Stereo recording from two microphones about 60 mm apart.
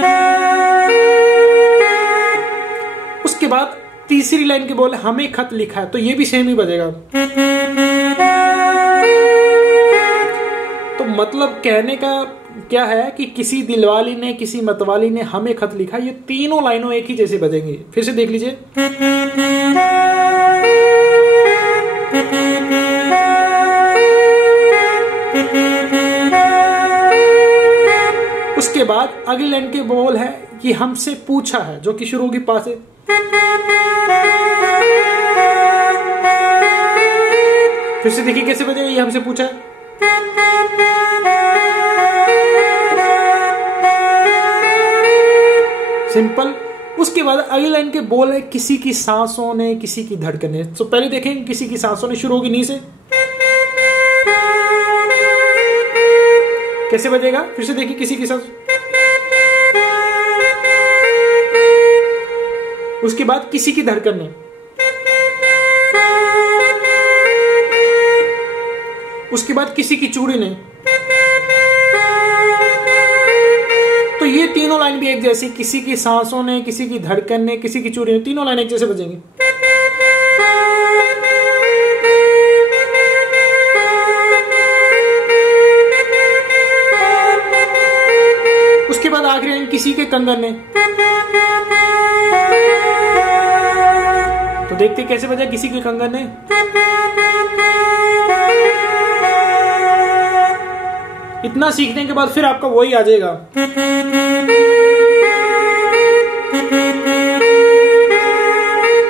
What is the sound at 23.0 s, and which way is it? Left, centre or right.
Music, right.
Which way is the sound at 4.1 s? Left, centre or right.
Right.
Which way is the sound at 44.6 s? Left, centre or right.
Right.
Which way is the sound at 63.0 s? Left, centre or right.
Right.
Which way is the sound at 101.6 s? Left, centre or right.
Centre.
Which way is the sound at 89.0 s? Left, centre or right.
Right.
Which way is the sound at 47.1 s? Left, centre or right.
Right.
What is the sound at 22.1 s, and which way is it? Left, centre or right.
Saxophone, right.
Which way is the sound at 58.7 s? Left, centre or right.
Right.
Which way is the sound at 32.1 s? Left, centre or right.
Right.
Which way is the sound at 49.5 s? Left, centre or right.
Right.